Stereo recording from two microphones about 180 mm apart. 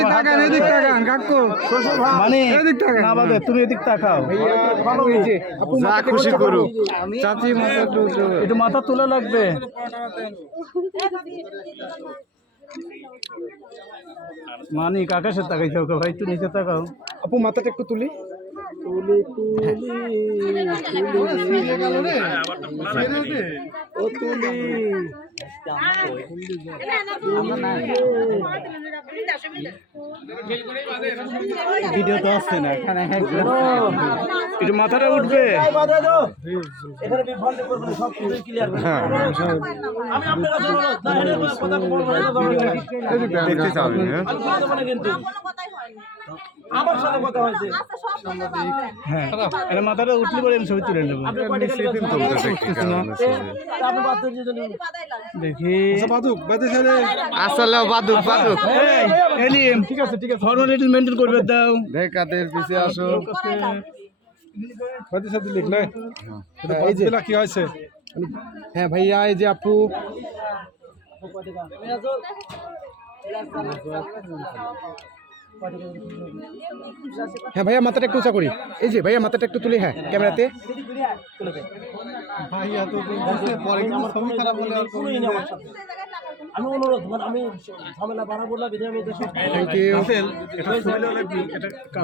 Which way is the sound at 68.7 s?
60° right (ahead or behind).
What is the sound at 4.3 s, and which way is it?
A man's voice, 75° right (ahead or behind).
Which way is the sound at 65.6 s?
35° left (ahead or behind).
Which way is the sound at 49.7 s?
55° left (ahead or behind).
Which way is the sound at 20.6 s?
45° right (ahead or behind).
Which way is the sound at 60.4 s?
90° left.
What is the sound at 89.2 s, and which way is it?
Speech, 25° left (ahead or behind).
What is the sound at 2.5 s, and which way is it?
Speech, 75° right (ahead or behind).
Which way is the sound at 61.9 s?
30° right (ahead or behind).